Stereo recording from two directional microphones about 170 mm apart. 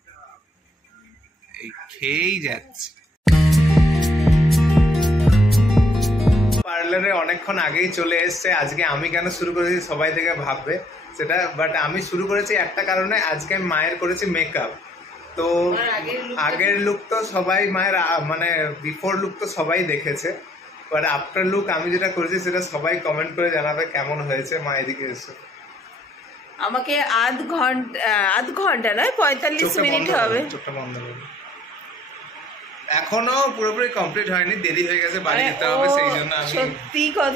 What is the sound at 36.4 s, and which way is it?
Speech, 5° left (ahead or behind).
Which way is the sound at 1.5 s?
5° right (ahead or behind).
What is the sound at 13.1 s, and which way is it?
A man's voice, 15° left (ahead or behind).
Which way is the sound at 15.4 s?
Centre (ahead or behind).